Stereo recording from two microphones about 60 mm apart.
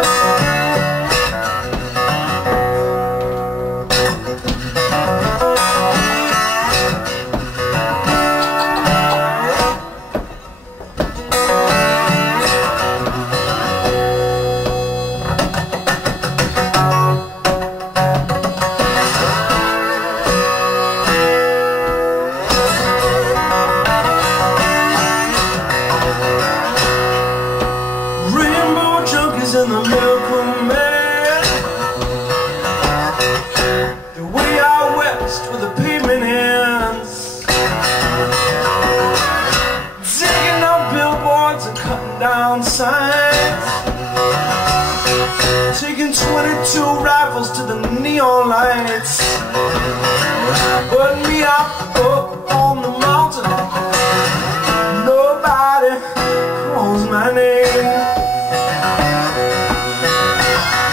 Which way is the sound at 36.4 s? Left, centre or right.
Left.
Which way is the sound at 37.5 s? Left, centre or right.
Left.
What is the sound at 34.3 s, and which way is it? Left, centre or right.
Music, left.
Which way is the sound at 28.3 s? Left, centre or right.
Left.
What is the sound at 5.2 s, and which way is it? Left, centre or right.
Music, centre.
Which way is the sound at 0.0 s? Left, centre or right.
Left.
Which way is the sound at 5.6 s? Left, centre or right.
Left.